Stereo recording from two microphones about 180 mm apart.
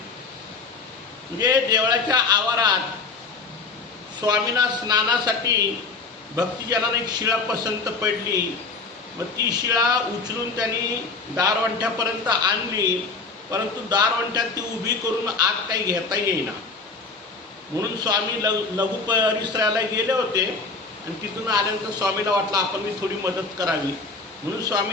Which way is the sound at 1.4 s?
20° right (ahead or behind).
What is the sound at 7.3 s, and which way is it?
A woman's voice, 20° right (ahead or behind).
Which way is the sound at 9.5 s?
20° right (ahead or behind).